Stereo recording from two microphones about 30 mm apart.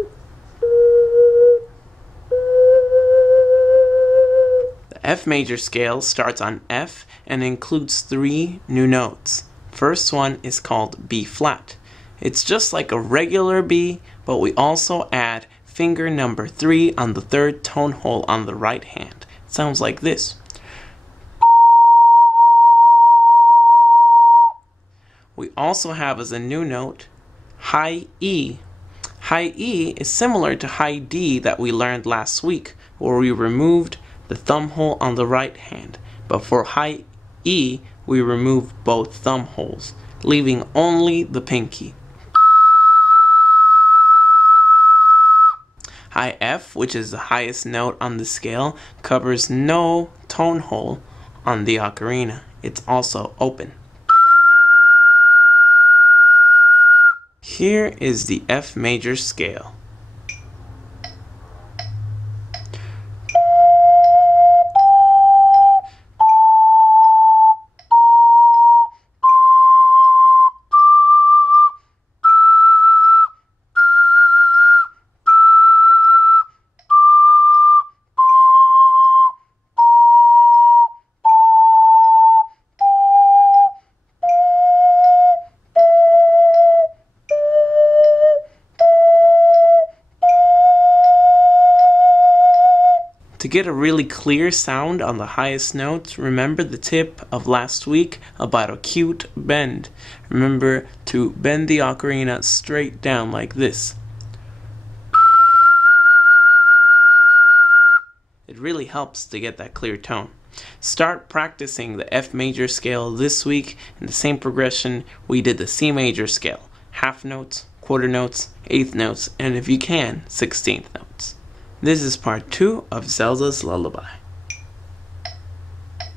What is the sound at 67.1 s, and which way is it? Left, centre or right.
Music, centre.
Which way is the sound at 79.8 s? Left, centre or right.
Left.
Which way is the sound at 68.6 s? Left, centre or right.
Centre.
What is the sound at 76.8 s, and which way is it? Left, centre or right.
Sidetone, centre.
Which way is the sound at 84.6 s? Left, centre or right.
Left.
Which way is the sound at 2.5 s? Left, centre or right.
Centre.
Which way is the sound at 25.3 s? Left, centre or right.
Centre.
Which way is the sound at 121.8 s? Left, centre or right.
Centre.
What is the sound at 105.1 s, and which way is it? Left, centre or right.
Theremin, centre.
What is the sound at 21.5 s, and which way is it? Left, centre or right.
Beep, centre.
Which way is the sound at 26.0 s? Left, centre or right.
Centre.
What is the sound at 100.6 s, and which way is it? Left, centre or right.
Speech, left.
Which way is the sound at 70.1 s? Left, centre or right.
Centre.